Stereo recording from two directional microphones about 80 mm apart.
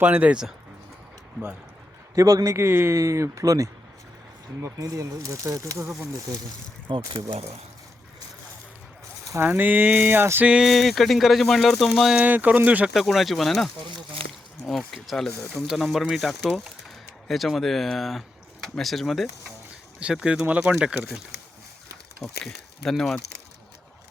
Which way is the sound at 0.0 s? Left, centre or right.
Right.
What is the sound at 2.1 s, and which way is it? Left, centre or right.
A man's voice, right.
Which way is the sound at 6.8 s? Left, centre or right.
Right.